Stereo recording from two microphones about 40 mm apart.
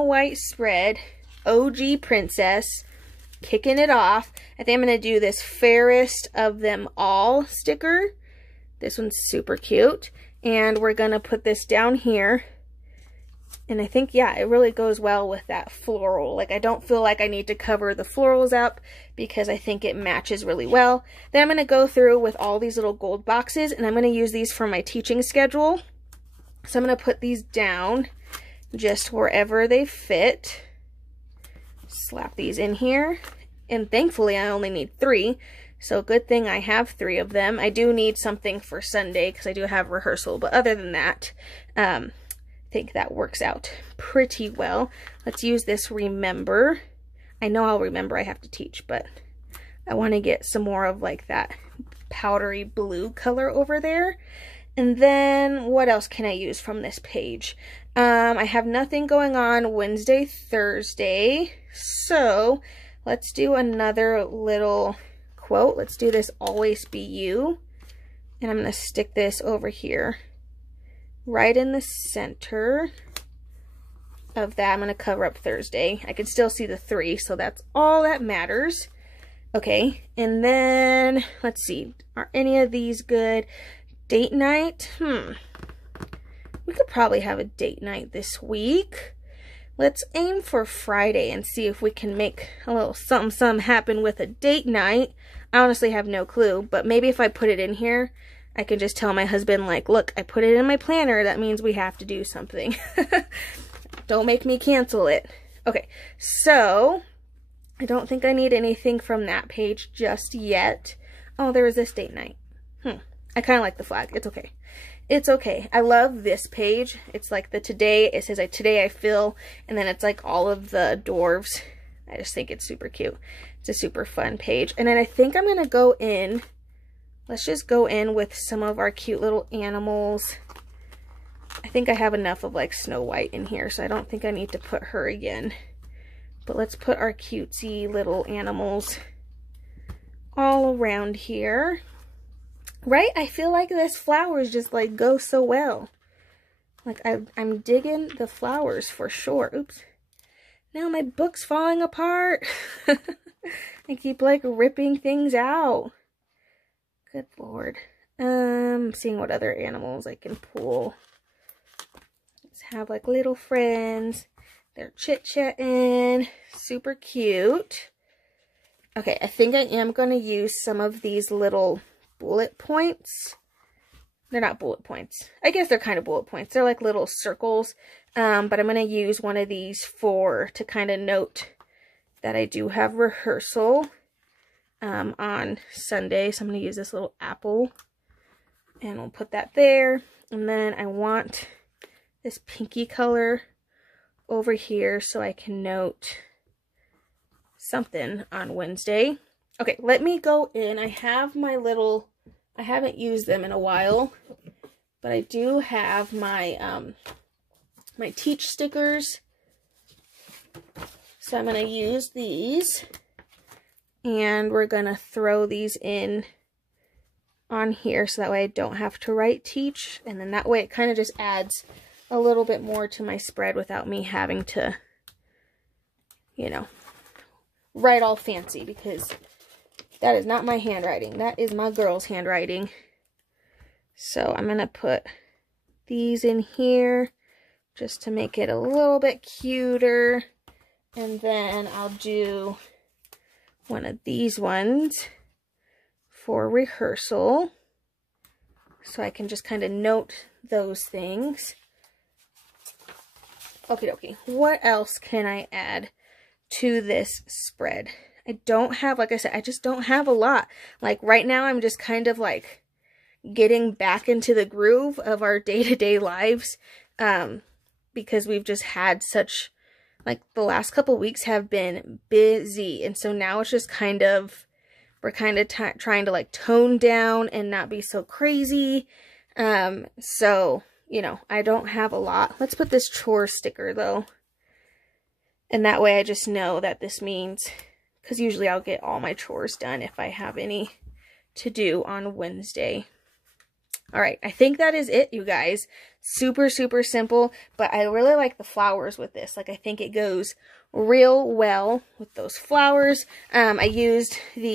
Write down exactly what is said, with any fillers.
white spread, O G Princess, kicking it off. I think I'm going to do this Fairest of Them All sticker. This one's super cute. And we're going to put this down here. And I think, yeah, it really goes well with that floral. Like, I don't feel like I need to cover the florals up because I think it matches really well. Then I'm going to go through with all these little gold boxes, and I'm going to use these for my teaching schedule. So I'm going to put these down just wherever they fit. Slap these in here. And thankfully, I only need three. So good thing I have three of them. I do need something for Sunday because I do have rehearsal. But other than that, um... I think that works out pretty well. Let's use this Remember. I know I'll remember I have to teach, but I want to get some more of like that powdery blue color over there. And then what else can I use from this page? Um, I have nothing going on Wednesday, Thursday. So let's do another little quote. Let's do this Always Be You. And I'm going to stick this over here. Right in the center of that. I'm going to cover up Thursday. I can still see the three, so that's all that matters. Okay, and then, let's see. Are any of these good? Date night? Hmm. We could probably have a date night this week. Let's aim for Friday and see if we can make a little something, something happen with a date night. I honestly have no clue, but maybe if I put it in here, I can just tell my husband, like, look, I put it in my planner. That means we have to do something. Don't make me cancel it. Okay, so I don't think I need anything from that page just yet. Oh, there was this date night. Hmm. I kind of like the flag. It's okay. It's okay. I love this page. It's like the today. It says, like, today I feel, and then it's like all of the dwarves. I just think it's super cute. It's a super fun page. And then I think I'm going to go in. Let's just go in with some of our cute little animals. I think I have enough of like Snow White in here, so I don't think I need to put her again. But let's put our cutesy little animals all around here. Right? I feel like this flowers just like go so well. Like I, I'm digging the flowers for sure. Oops. Now my book's falling apart. I keep like ripping things out. Good Lord. Um, seeing what other animals I can pull. Let's have like little friends. They're chit-chatting. Super cute. Okay, I think I am going to use some of these little bullet points. They're not bullet points. I guess they're kind of bullet points. They're like little circles. Um, but I'm going to use one of these for to kind of note that I do have rehearsal um, on Sunday. So I'm going to use this little apple. And we'll put that there. And then I want this pinky color over here so I can note something on Wednesday. Okay, let me go in. I have my little, I haven't used them in a while, but I do have my, um, my Teach stickers. So I'm going to use these and we're going to throw these in on here so that way I don't have to write Teach. And then that way it kind of just adds a little bit more to my spread without me having to, you know, write all fancy, because that is not my handwriting. That is my girl's handwriting. So I'm going to put these in here just to make it a little bit cuter. And then I'll do one of these ones for rehearsal, so I can just kind of note those things. Okie dokie. What else can I add to this spread? I don't have, like I said, I just don't have a lot. Like right now I'm just kind of like getting back into the groove of our day-to-day lives, um, because we've just had such, like the last couple weeks have been busy. And so now it's just kind of, we're kind of t trying to like tone down and not be so crazy. Um, so, you know, I don't have a lot. Let's put this chore sticker though. And that way I just know that this means, because usually I'll get all my chores done if I have any to do on Wednesday. All right, I think that is it, you guys. Super, super simple, but I really like the flowers with this. Like, I think it goes real well with those flowers. Um, I used the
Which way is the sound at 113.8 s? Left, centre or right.
Right.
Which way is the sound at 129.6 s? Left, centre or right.
Right.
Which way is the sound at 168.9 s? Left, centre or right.
Right.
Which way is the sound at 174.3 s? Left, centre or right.
Centre.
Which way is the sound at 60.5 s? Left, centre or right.
Centre.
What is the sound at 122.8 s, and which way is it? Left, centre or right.
Speech, right.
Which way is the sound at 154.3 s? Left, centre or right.
Right.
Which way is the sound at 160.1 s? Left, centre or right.
Right.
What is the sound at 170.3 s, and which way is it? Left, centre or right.
Speech, right.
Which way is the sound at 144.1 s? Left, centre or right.
Right.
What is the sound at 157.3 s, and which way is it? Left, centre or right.
Speech, right.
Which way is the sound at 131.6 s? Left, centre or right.
Right.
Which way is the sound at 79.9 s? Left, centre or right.
Right.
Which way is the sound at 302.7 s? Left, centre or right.
Right.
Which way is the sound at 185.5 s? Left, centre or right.
Centre.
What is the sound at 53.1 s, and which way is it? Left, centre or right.
Speech, centre.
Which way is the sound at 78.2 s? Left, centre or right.
Centre.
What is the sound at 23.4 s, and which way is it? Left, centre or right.
Speech, centre.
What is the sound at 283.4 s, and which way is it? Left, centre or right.
Speech, right.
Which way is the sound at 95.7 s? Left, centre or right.
Centre.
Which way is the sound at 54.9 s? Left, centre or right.
Centre.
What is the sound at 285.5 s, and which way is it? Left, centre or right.
Speech, right.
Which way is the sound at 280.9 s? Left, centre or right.
Right.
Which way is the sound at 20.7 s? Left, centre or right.
Right.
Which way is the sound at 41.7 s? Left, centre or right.
Centre.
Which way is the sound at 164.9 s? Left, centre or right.
Right.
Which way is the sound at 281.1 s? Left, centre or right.
Right.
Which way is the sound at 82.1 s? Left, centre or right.
Right.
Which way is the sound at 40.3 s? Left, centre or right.
Centre.